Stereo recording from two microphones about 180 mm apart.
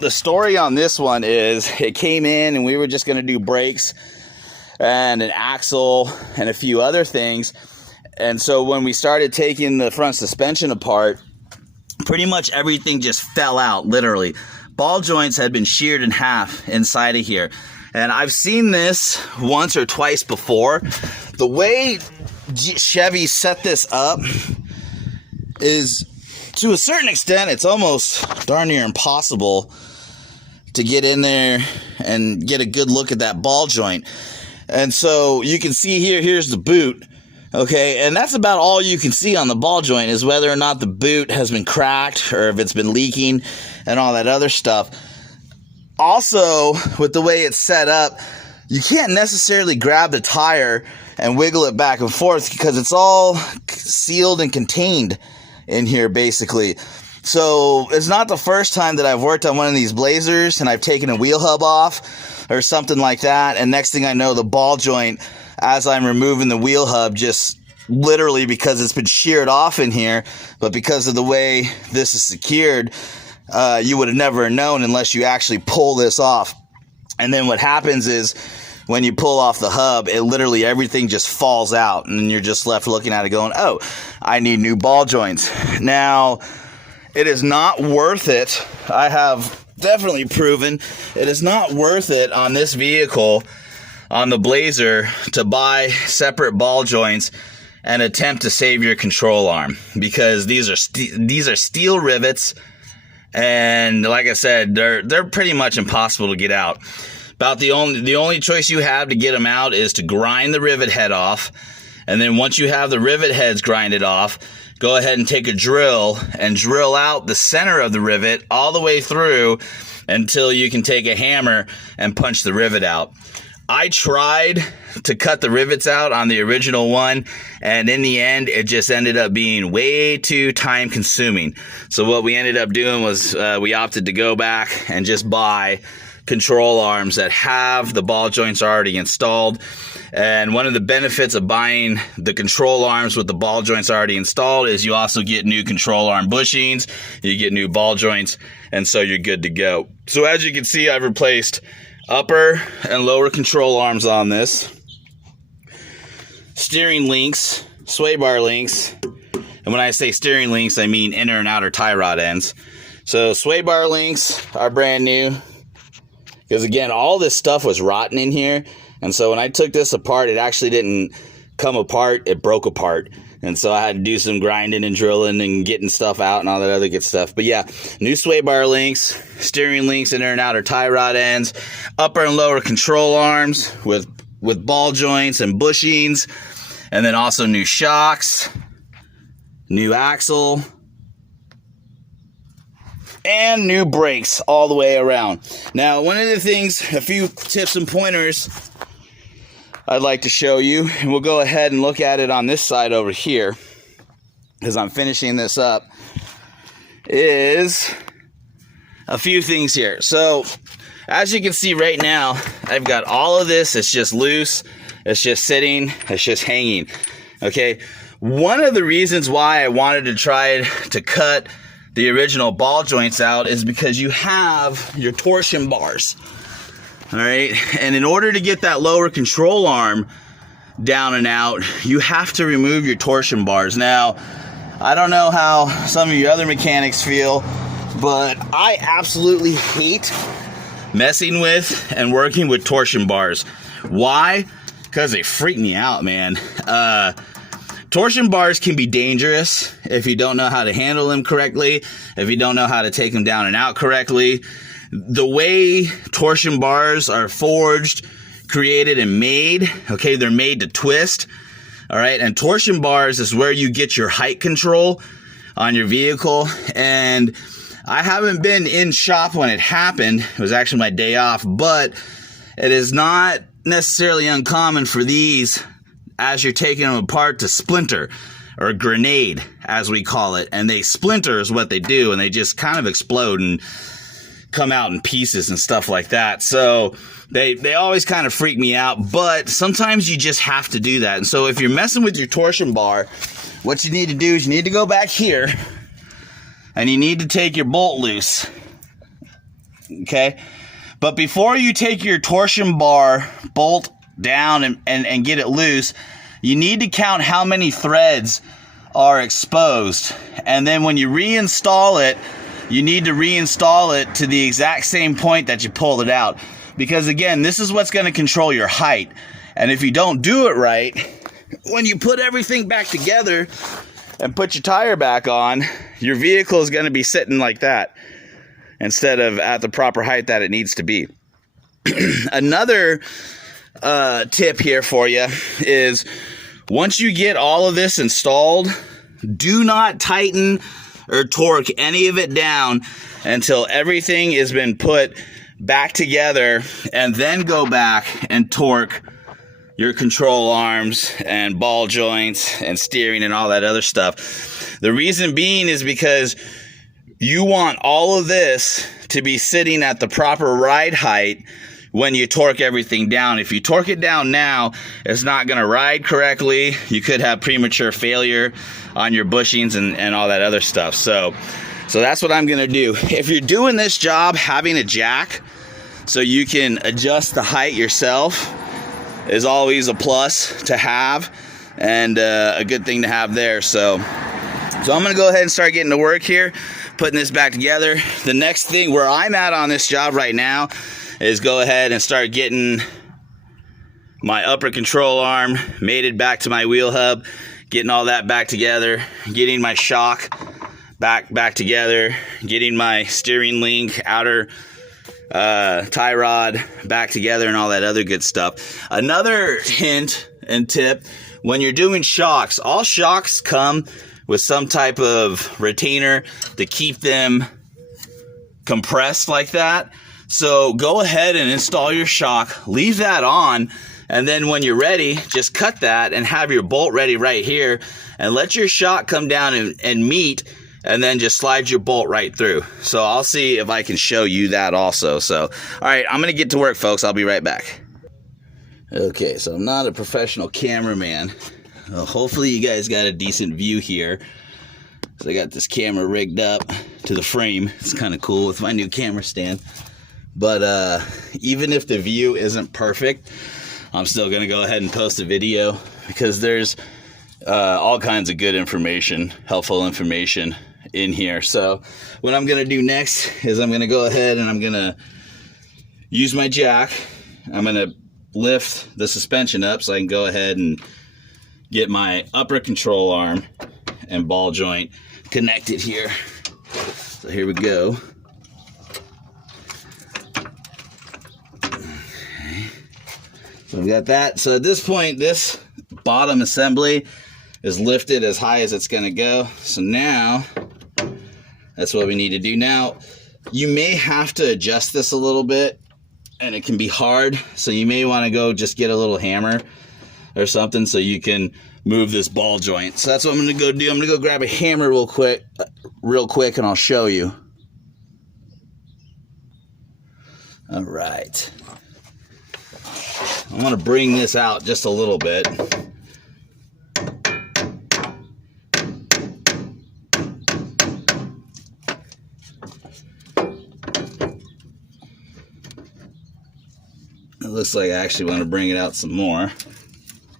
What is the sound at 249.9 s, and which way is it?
Speech, 25° left (ahead or behind).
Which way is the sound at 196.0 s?
65° right (ahead or behind).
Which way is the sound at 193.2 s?
5° right (ahead or behind).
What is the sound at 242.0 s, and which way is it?
Speech, 10° left (ahead or behind).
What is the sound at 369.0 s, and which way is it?
Speech, 5° left (ahead or behind).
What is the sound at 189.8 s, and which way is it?
Speech, 40° left (ahead or behind).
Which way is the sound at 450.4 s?
25° left (ahead or behind).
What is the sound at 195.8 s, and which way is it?
Speech, 40° right (ahead or behind).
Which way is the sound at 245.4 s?
20° left (ahead or behind).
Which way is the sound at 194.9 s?
25° right (ahead or behind).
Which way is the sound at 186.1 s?
5° right (ahead or behind).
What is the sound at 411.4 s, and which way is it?
Speech, 10° right (ahead or behind).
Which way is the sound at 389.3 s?
10° right (ahead or behind).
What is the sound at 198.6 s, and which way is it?
Walk, 5° left (ahead or behind).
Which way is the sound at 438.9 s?
20° left (ahead or behind).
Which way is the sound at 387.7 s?
25° right (ahead or behind).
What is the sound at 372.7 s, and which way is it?
Speech, 45° right (ahead or behind).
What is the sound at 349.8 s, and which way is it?
Speech, 15° right (ahead or behind).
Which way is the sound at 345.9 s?
Centre (ahead or behind).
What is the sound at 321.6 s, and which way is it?
Speech, 70° left (ahead or behind).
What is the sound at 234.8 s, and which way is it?
A man's voice, 15° right (ahead or behind).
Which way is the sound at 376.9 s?
25° right (ahead or behind).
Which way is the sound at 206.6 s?
10° right (ahead or behind).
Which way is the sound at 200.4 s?
20° left (ahead or behind).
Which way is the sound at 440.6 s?
80° left.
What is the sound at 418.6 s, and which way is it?
Speech, centre (ahead or behind).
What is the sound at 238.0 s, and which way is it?
Speech, 15° left (ahead or behind).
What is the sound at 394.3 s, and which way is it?
Speech, centre (ahead or behind).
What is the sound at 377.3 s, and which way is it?
Speech, 5° right (ahead or behind).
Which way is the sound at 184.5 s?
20° left (ahead or behind).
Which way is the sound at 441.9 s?
65° left (ahead or behind).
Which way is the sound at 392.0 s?
Centre (ahead or behind).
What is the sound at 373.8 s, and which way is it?
Speech, centre (ahead or behind).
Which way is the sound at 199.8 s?
10° left (ahead or behind).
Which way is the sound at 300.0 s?
5° right (ahead or behind).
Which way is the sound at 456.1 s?
10° left (ahead or behind).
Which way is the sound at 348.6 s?
10° right (ahead or behind).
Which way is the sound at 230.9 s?
5° right (ahead or behind).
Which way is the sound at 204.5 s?
15° left (ahead or behind).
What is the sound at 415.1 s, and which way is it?
Speech, 5° right (ahead or behind).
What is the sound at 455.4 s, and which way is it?
Speech, 30° left (ahead or behind).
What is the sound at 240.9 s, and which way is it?
Speech, centre (ahead or behind).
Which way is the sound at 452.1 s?
80° left.